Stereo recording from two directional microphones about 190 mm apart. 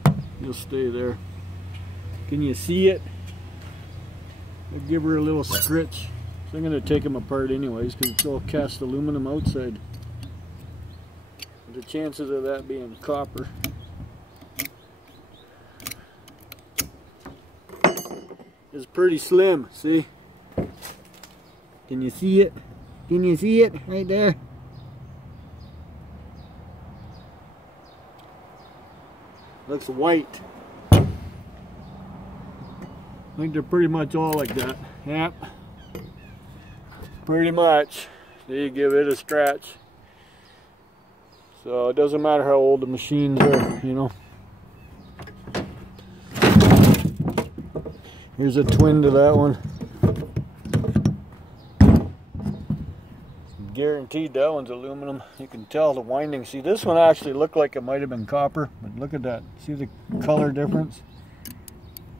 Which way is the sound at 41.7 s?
5° right (ahead or behind).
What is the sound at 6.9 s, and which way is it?
Speech, centre (ahead or behind).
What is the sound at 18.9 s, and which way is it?
Speech, 15° right (ahead or behind).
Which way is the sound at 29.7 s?
15° right (ahead or behind).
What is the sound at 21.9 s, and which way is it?
Speech, 35° right (ahead or behind).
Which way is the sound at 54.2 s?
Centre (ahead or behind).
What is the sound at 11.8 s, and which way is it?
Speech, centre (ahead or behind).